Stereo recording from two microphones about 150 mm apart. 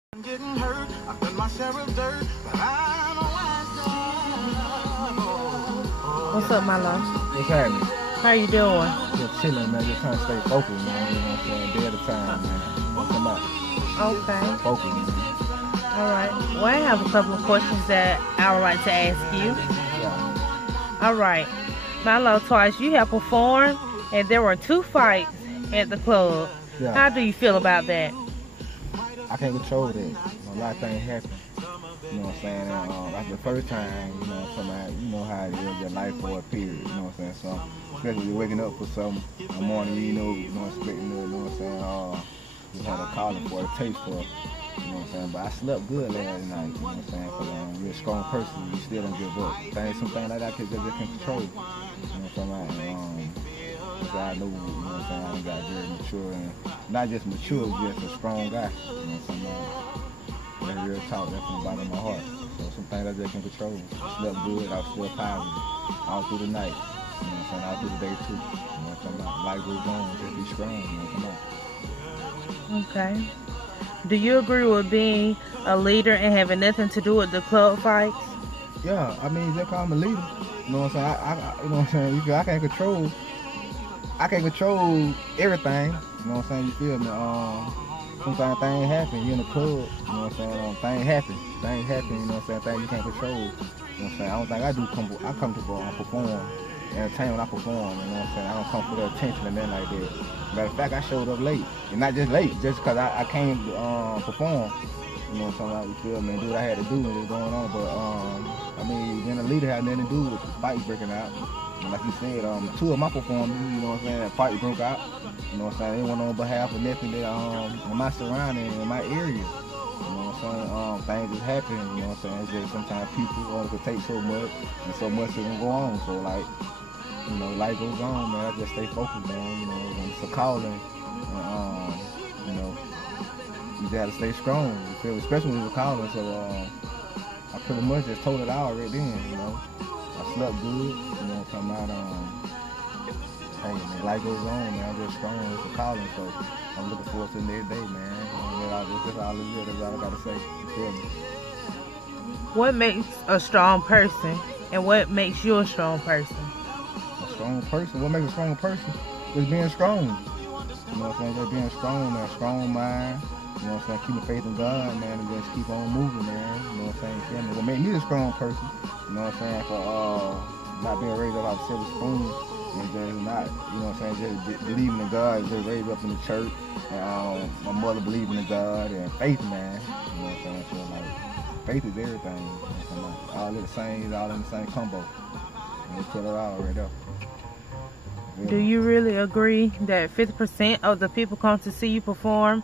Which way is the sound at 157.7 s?
20° right (ahead or behind).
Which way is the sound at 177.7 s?
30° right (ahead or behind).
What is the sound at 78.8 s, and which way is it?
Speech, 15° right (ahead or behind).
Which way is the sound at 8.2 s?
25° left (ahead or behind).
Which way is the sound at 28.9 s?
50° right (ahead or behind).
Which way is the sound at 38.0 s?
5° right (ahead or behind).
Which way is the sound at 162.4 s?
10° right (ahead or behind).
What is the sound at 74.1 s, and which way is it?
Speech, 20° left (ahead or behind).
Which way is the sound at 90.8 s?
10° right (ahead or behind).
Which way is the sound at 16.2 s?
20° left (ahead or behind).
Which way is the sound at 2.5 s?
25° right (ahead or behind).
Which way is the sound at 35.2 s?
5° right (ahead or behind).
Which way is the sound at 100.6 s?
5° right (ahead or behind).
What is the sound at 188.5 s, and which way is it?
Speech, 15° left (ahead or behind).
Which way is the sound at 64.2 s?
5° right (ahead or behind).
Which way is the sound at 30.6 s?
10° right (ahead or behind).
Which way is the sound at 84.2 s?
10° right (ahead or behind).